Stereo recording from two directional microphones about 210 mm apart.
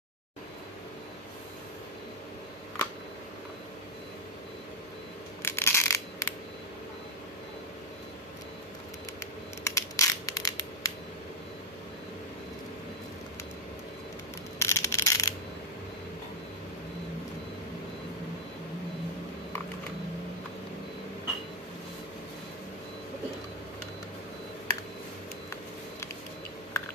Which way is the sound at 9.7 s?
15° left (ahead or behind).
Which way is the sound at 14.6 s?
15° left (ahead or behind).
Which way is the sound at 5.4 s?
10° left (ahead or behind).